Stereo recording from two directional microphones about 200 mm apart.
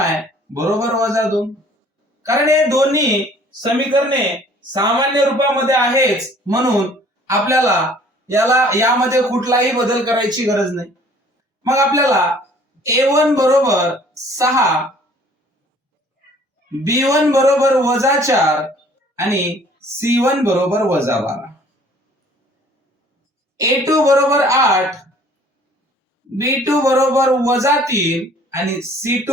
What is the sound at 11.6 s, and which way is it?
Speech, 15° right (ahead or behind).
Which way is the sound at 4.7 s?
20° right (ahead or behind).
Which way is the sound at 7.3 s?
15° right (ahead or behind).